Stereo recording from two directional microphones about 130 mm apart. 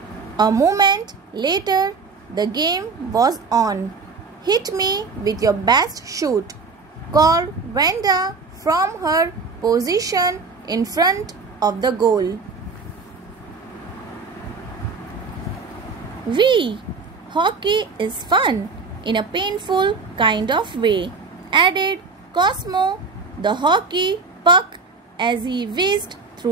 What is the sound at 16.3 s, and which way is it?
A woman's voice, 40° right (ahead or behind).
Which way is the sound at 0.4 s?
25° right (ahead or behind).